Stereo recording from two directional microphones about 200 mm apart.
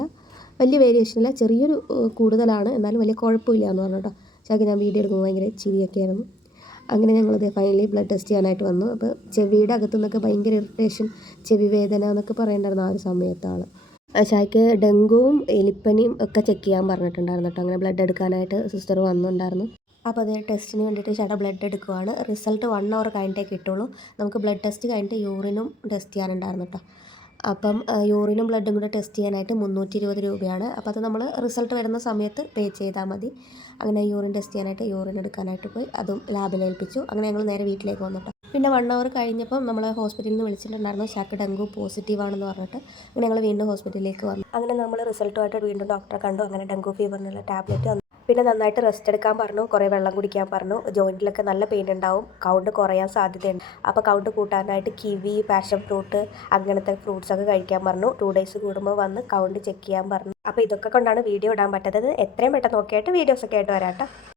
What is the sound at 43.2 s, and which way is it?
A woman's voice, 20° left (ahead or behind).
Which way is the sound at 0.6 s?
20° left (ahead or behind).